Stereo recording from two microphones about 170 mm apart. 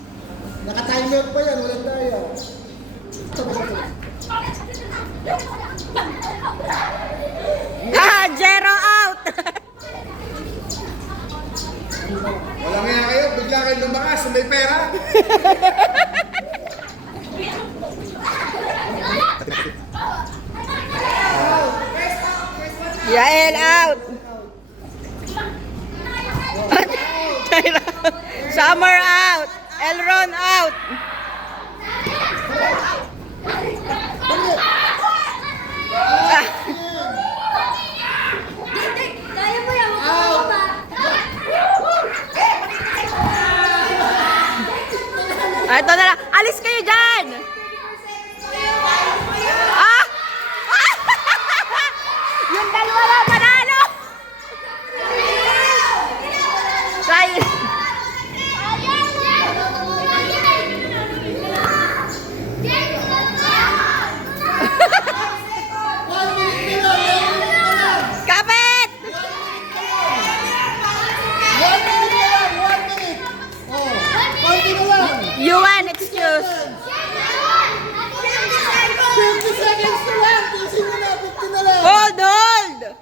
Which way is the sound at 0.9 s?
75° left (ahead or behind).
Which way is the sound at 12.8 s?
90° right.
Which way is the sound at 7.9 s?
5° right (ahead or behind).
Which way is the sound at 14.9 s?
15° right (ahead or behind).